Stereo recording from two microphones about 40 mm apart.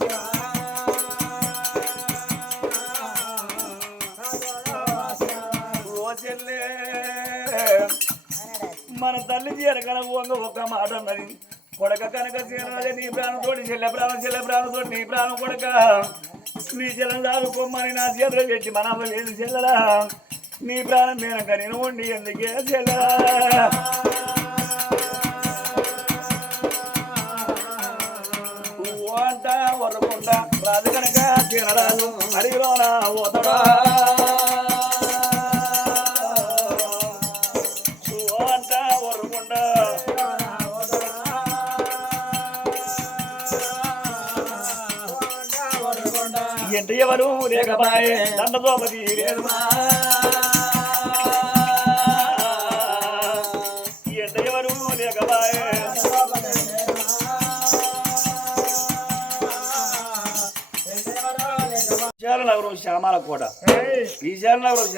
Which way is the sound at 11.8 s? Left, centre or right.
Right.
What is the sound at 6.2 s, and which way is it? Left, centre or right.
Music, right.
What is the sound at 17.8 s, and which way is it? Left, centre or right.
Music, right.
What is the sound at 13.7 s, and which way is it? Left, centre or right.
Music, right.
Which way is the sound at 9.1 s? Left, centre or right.
Right.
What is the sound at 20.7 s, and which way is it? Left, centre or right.
Music, right.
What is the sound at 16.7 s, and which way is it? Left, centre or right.
Music, right.